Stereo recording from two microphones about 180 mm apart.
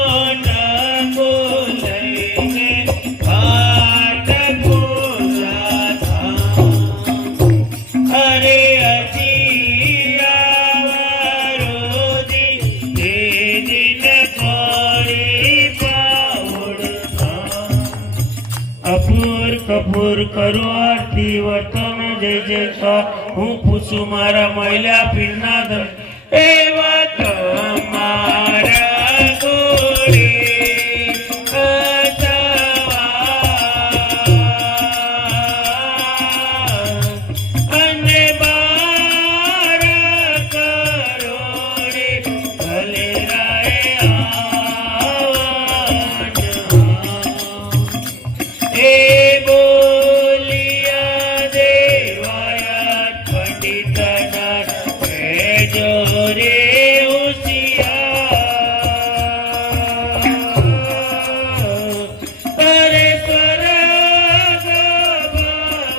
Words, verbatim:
કપૂર કપૂર કરો આરતી વર્તન જય જયકાર હું પૂછું મારા મહિલા પીરના ધન એવા તમારા ગોળે અને બારા કરોડે ભલે રાય એ બોલિયા દેવાયા પંડિતના જો રે હોશિયાર અરે સ્વર્ગ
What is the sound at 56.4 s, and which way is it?
Music, 60° left (ahead or behind).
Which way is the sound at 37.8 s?
60° left (ahead or behind).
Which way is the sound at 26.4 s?
60° left (ahead or behind).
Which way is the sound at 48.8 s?
55° left (ahead or behind).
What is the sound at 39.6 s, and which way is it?
Music, 55° left (ahead or behind).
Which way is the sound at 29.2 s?
55° left (ahead or behind).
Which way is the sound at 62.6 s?
70° left (ahead or behind).